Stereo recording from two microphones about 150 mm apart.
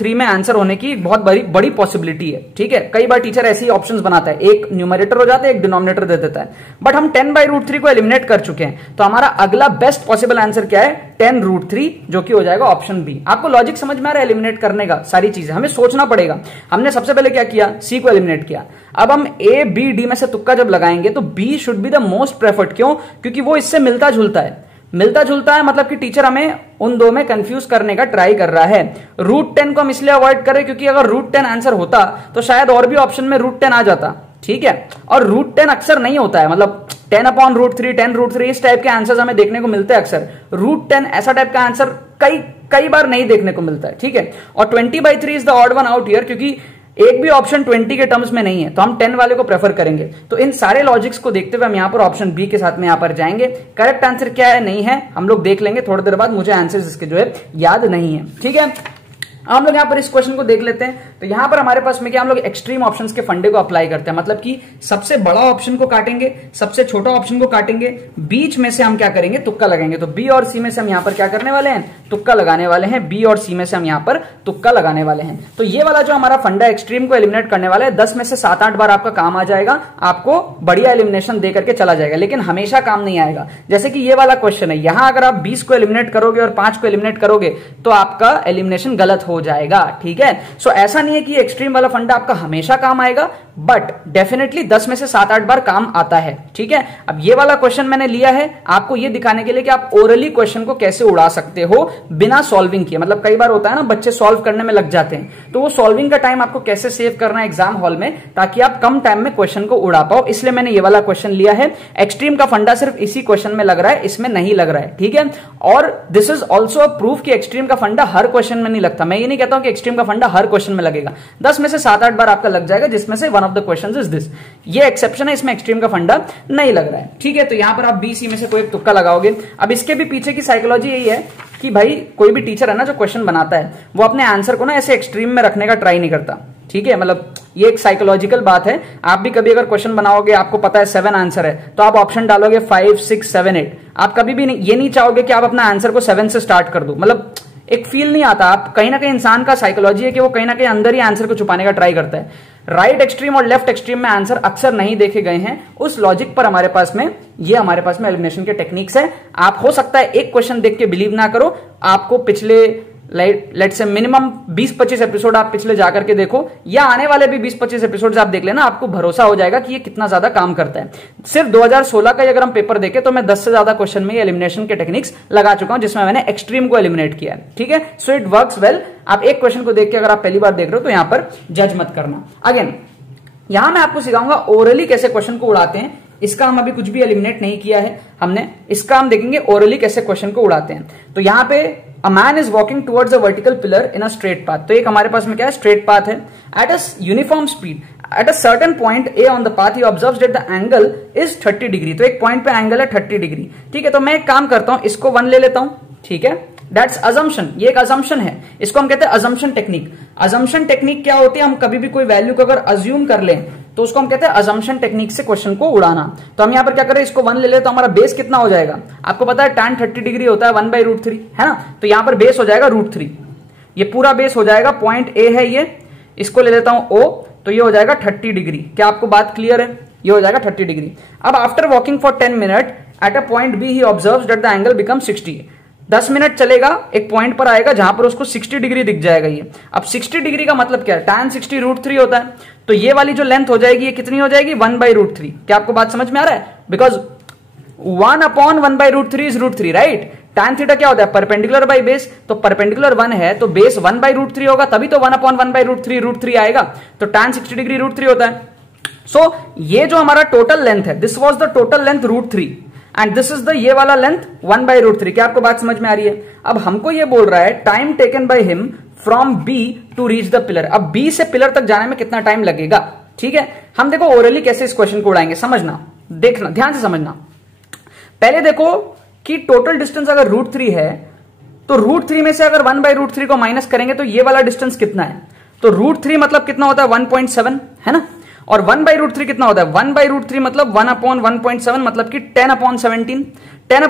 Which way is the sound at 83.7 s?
15° right (ahead or behind).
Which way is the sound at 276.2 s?
Centre (ahead or behind).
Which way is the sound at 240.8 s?
15° right (ahead or behind).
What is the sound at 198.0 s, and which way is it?
A woman's voice, 15° left (ahead or behind).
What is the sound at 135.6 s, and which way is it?
Speech, 10° left (ahead or behind).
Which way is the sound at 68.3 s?
90° left.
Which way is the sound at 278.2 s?
5° right (ahead or behind).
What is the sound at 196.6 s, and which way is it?
Speech, 30° right (ahead or behind).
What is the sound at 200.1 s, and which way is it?
A woman's voice, 5° right (ahead or behind).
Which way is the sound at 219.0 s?
5° left (ahead or behind).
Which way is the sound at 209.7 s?
60° left (ahead or behind).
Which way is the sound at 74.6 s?
15° right (ahead or behind).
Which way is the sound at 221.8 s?
5° left (ahead or behind).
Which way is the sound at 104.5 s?
5° left (ahead or behind).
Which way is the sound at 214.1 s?
15° left (ahead or behind).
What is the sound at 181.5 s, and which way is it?
Speech, 45° left (ahead or behind).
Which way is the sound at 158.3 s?
20° right (ahead or behind).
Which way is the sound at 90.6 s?
Centre (ahead or behind).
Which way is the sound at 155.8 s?
15° right (ahead or behind).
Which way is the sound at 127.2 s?
90° left.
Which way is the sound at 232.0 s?
15° right (ahead or behind).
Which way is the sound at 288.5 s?
5° left (ahead or behind).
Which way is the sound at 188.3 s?
5° right (ahead or behind).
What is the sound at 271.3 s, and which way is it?
A man's voice, centre (ahead or behind).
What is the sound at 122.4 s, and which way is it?
Speech, 20° left (ahead or behind).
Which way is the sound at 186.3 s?
55° left (ahead or behind).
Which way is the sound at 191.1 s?
20° right (ahead or behind).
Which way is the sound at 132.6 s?
Centre (ahead or behind).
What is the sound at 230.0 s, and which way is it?
A man's voice, 20° right (ahead or behind).